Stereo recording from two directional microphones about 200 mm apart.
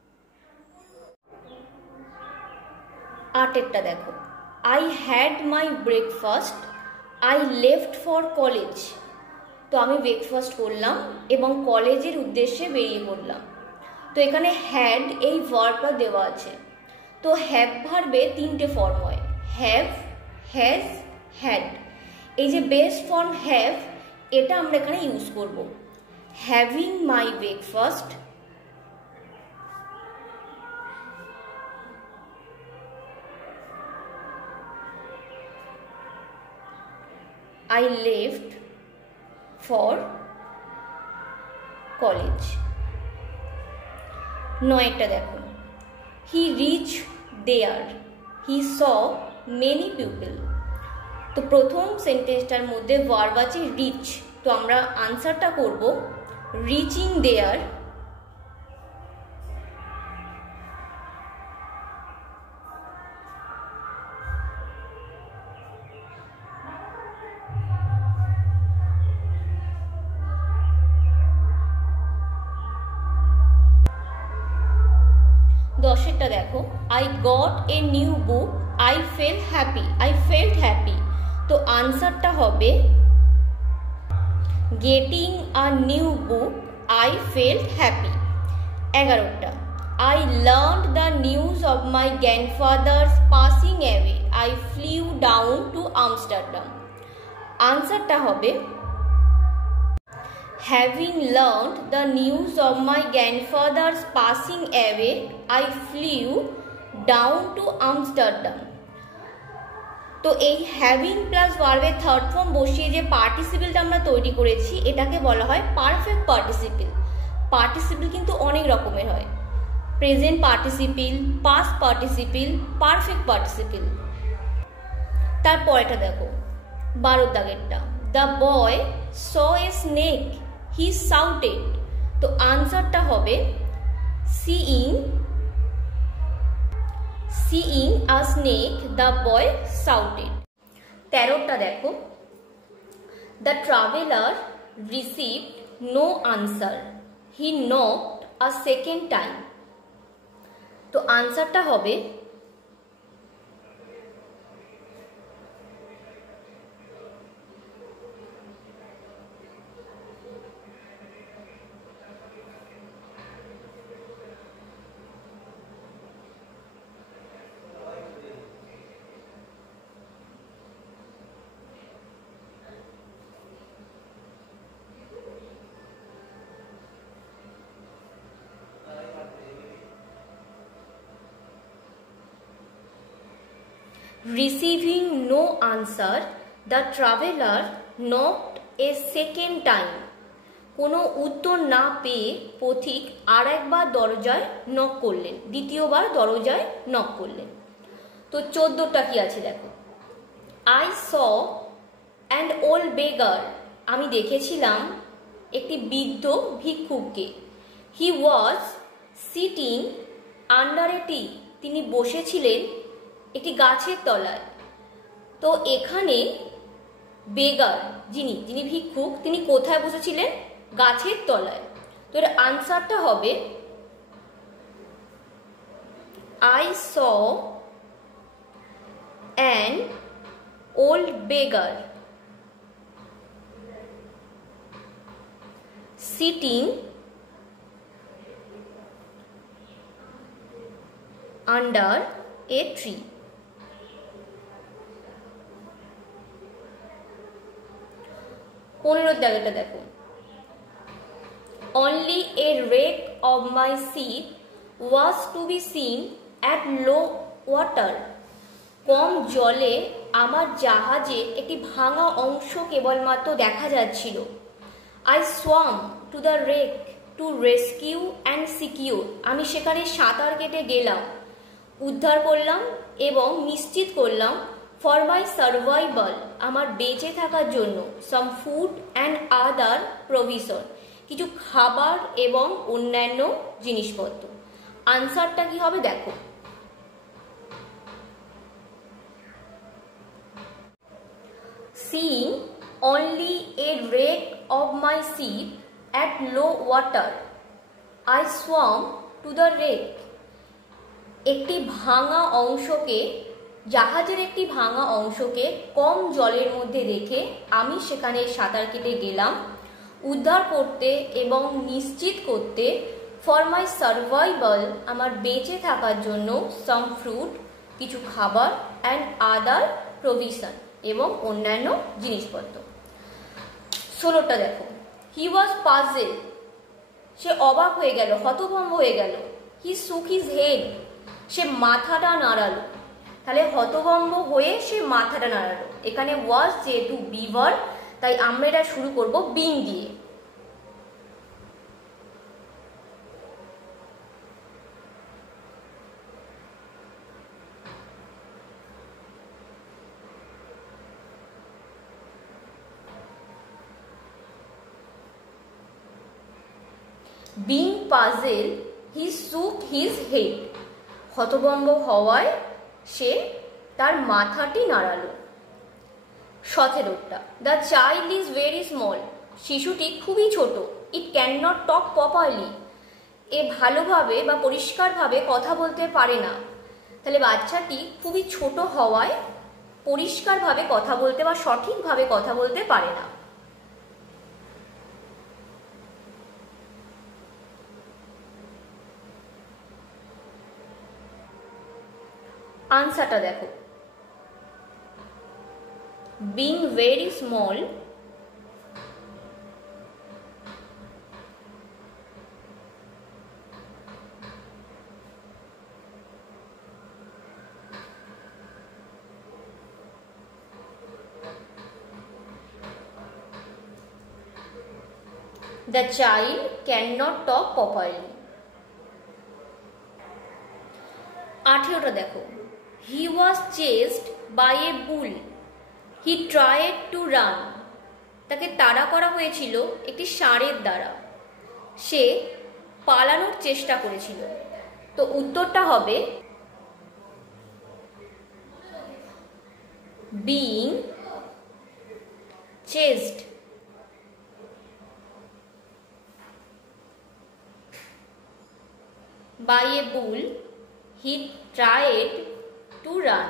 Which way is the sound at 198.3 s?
25° left (ahead or behind).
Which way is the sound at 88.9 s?
35° right (ahead or behind).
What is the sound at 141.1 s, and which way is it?
A woman's voice, 10° left (ahead or behind).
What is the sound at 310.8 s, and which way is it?
A woman's voice, 20° left (ahead or behind).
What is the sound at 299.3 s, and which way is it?
A woman's voice, 20° left (ahead or behind).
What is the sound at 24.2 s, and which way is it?
A woman's voice, 35° right (ahead or behind).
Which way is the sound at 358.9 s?
15° left (ahead or behind).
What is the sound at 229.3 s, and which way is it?
A woman's voice, 35° left (ahead or behind).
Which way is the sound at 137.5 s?
40° right (ahead or behind).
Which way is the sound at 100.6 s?
35° right (ahead or behind).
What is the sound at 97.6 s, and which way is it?
A woman's voice, 35° right (ahead or behind).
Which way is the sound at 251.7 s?
30° left (ahead or behind).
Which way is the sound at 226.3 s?
35° left (ahead or behind).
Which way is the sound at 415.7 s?
25° left (ahead or behind).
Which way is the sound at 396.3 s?
30° left (ahead or behind).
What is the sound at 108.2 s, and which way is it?
A woman's voice, 40° right (ahead or behind).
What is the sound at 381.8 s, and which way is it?
A woman's voice, 15° left (ahead or behind).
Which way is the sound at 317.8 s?
20° left (ahead or behind).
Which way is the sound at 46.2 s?
35° right (ahead or behind).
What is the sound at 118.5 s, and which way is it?
A woman's voice, 35° right (ahead or behind).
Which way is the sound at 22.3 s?
35° right (ahead or behind).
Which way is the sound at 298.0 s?
20° left (ahead or behind).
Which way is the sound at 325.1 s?
25° left (ahead or behind).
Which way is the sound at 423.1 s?
40° left (ahead or behind).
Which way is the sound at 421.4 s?
35° left (ahead or behind).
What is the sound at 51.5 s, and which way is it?
A woman's voice, 35° right (ahead or behind).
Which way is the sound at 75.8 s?
30° right (ahead or behind).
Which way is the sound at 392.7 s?
10° left (ahead or behind).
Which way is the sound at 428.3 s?
40° left (ahead or behind).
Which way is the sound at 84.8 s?
35° right (ahead or behind).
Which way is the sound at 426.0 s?
40° left (ahead or behind).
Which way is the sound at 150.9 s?
10° left (ahead or behind).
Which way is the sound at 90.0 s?
35° right (ahead or behind).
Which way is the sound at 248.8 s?
20° left (ahead or behind).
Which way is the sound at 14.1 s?
35° right (ahead or behind).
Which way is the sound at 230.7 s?
40° left (ahead or behind).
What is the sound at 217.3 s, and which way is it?
A woman's voice, 30° left (ahead or behind).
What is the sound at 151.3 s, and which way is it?
A woman's voice, 30° left (ahead or behind).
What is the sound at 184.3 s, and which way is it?
A woman's voice, 35° left (ahead or behind).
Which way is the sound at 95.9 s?
35° right (ahead or behind).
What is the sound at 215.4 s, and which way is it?
A woman's voice, 30° left (ahead or behind).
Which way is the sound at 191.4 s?
40° left (ahead or behind).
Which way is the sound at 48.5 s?
35° right (ahead or behind).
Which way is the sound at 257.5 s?
30° left (ahead or behind).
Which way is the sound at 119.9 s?
35° right (ahead or behind).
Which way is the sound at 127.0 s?
35° right (ahead or behind).